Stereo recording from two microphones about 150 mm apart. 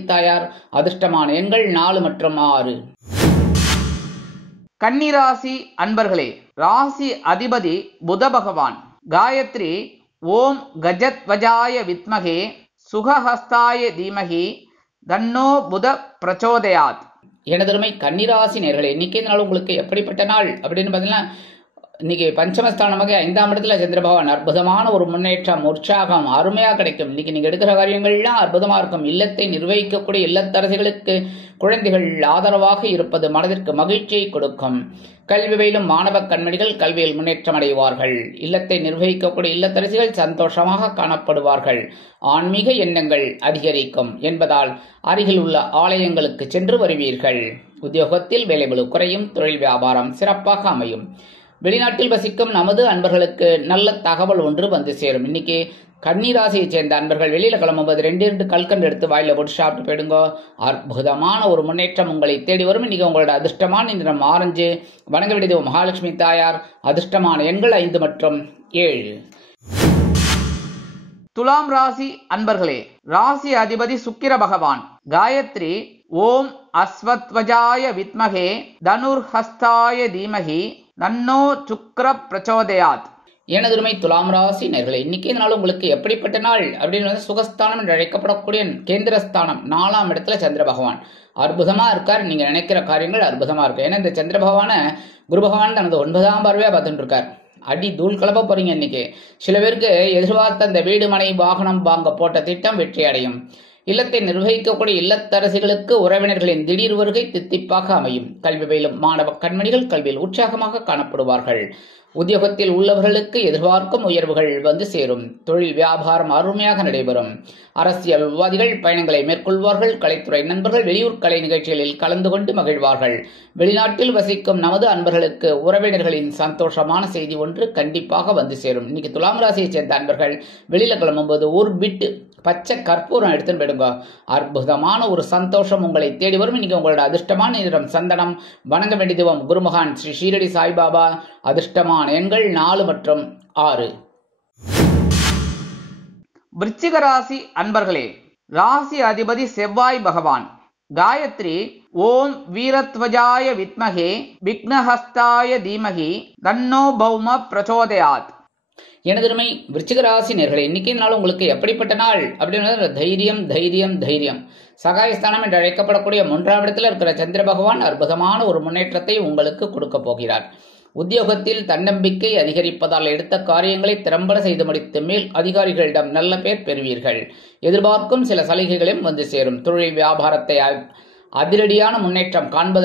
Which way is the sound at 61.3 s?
35° right (ahead or behind).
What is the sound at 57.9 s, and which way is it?
Speech, 50° right (ahead or behind).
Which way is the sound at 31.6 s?
35° right (ahead or behind).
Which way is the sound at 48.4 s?
40° right (ahead or behind).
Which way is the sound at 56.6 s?
35° right (ahead or behind).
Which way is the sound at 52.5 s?
35° right (ahead or behind).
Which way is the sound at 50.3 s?
45° right (ahead or behind).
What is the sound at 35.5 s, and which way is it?
Speech, 45° right (ahead or behind).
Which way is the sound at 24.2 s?
35° right (ahead or behind).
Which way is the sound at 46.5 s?
40° right (ahead or behind).